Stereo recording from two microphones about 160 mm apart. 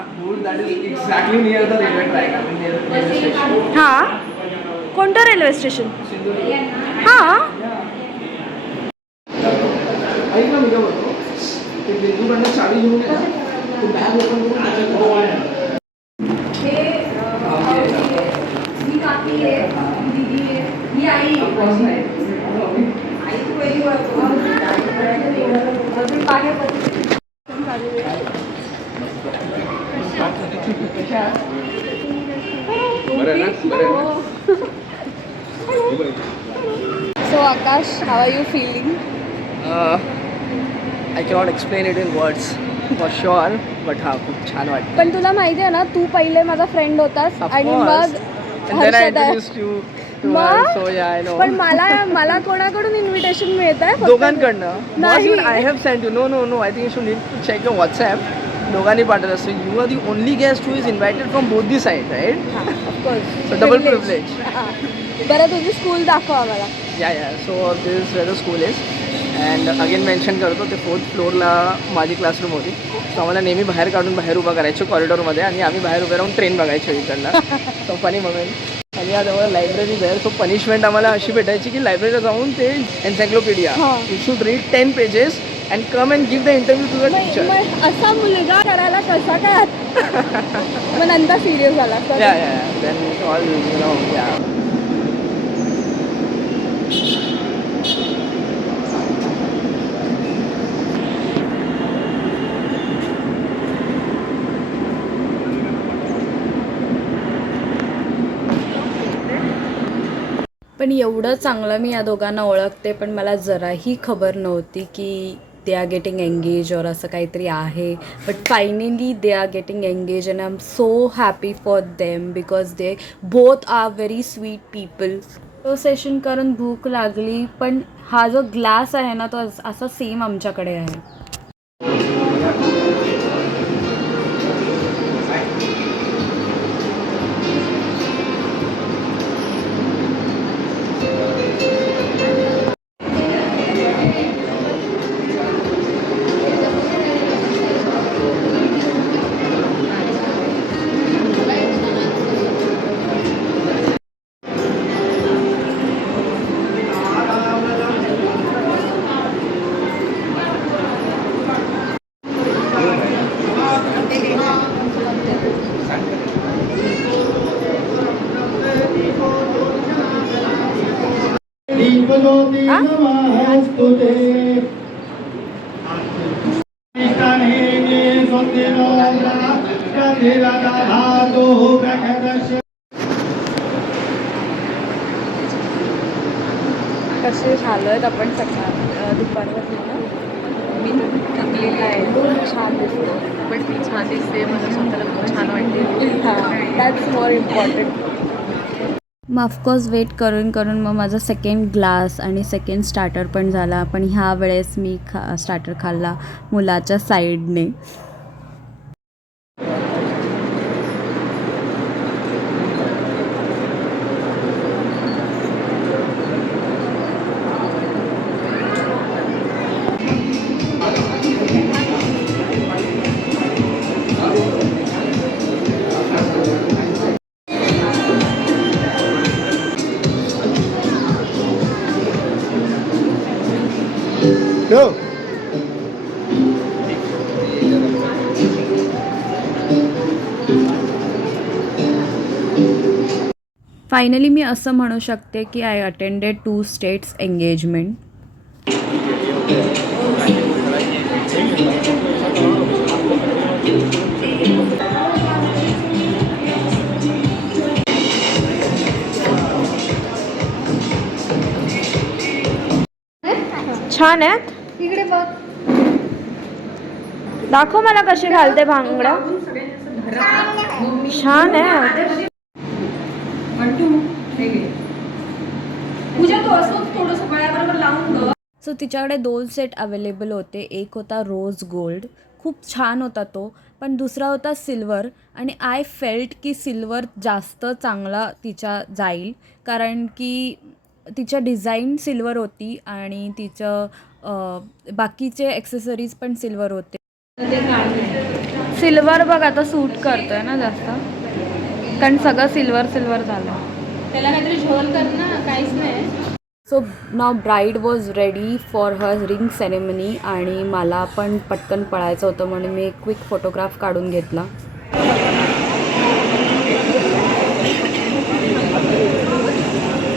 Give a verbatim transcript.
हां कोणतं railway station? हां ऐक ना मी काय बोलतो ते बेंदूकडनं चावी घेऊन ये ना तू बॅग ओपन करून त्याच्यात हे ही काकी आहे दीदी आहे ही आई आहे आई तू पहिली ओळखतो अजून बाहेर बसली So Akash, how are you feeling? Uh, I cannot explain it in words for sure, but हा खूप छान वाटतं. पण तुला माहिती आहे ना, तू पहिले माझा फ्रेंड होतास आणि मग पण मला मला कोणाकडून इन्व्हिटेशन मिळतंय? दोघांकडनं. नाही, I have send you. No no no I think you should need to check your WhatsApp. दोघांनी पाठवलं. So you are the only guest who is invited from both the side, right? Of course. So double privilege. बरं तुझी school दाखव आम्हाला. या या so this wear the school is and again mention करतो ते फोर्थ फ्लोअरला माझी क्लासरूम होती. सो आम्हाला नेहमी बाहेर काढून बाहेर उभा करायचो कॉरिडॉरमध्ये आणि आम्ही बाहेर उभे राहून ट्रेन बघायचो इकडला. So funny moment. आणि याजवळ लायब्ररी आहे. सो पनिशमेंट आम्हाला अशी भेटायची की लायब्ररीला जाऊन ते encyclopaedia you should read ten pages and come and give the interview to the teacher. असा मुलगा करायला कसा काय मग नंतर सिरियस झाला. या या देन ऑल यू नो या पण एवढं चांगलं मी या दोघांना ओळखते पण मला जराही खबर नव्हती की दे आर गेटिंग एंगेज और असं काहीतरी आहे. But finally they are getting engage and I am so happy for them because they both R very sweet people. तो सेशन करून भूक लागली पण हा जो ग्लास आहे ना तो असा सेम आमच्याकडे आहे. कसे झालं आपण सकाळ दुपारवरती ना मी तर थकलेली आहे खूप छान दिसतो पण ती छान दिसते मला स्वतःला खूप छान वाटते हां दॅट्स मोर इम्पॉर्टंट. मग ऑफकोर्स वेट करून करून मग माझा सेकंड ग्लास आणि सेकंड स्टार्टर पण झाला. पण ह्या वेळेस मी खा स्टार्टर खाल्ला मुलाच्या साईडने. Go. फायनली मी असं म्हणू शकते की I attended to states engagement. छान आहेत. इकडे बघ दाखव मला कशी घालते भांगडा. छान आहे. सो तिच्याकडे दोन सेट अवेलेबल होते. एक होता रोज गोल्ड खूप छान होता तो पण दुसरा होता सिल्वर आणि आय फेल्ट की सिल्वर जास्त चांगला तिच्या जाईल कारण की तिच्या डिझाईन सिल्वर होती आणि तिचं बाकीचे ॲक्सेसरीज पण सिल्वर होते. सिल्वर बघ आता सूट करतोय ना जास्त कारण सगळं सिल्वर सिल्वर झालं. त्याला काहीतरी झोल कर ना काहीच नाही. So now bride was ready for her ring ceremony आणि मला पण पटकन पळायचं होतं म्हणून मी एक क्विक फोटोग्राफ काढून घेतला.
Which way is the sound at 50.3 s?
20° left (ahead or behind).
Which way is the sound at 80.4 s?
5° right (ahead or behind).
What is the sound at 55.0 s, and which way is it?
Speech, 20° left (ahead or behind).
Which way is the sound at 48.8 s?
5° right (ahead or behind).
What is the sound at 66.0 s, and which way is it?
Speech, 15° left (ahead or behind).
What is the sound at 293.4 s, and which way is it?
A woman's voice, 15° right (ahead or behind).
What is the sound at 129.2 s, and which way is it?
Speech, 10° right (ahead or behind).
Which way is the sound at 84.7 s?
Centre (ahead or behind).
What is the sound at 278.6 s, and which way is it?
A woman's voice, 15° right (ahead or behind).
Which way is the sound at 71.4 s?
10° left (ahead or behind).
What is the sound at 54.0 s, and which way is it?
Speech, centre (ahead or behind).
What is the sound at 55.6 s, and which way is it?
Speech, 10° right (ahead or behind).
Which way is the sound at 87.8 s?
35° left (ahead or behind).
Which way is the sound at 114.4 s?
10° right (ahead or behind).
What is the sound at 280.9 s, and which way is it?
A woman's voice, 20° right (ahead or behind).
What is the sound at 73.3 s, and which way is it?
Speech, 5° left (ahead or behind).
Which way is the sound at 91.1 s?
25° left (ahead or behind).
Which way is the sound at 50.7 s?
5° right (ahead or behind).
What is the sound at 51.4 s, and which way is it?
Speech, 20° left (ahead or behind).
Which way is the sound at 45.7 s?
20° left (ahead or behind).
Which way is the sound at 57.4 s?
Centre (ahead or behind).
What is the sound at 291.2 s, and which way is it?
A woman's voice, 15° right (ahead or behind).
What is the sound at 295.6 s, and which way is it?
A woman's voice, 20° right (ahead or behind).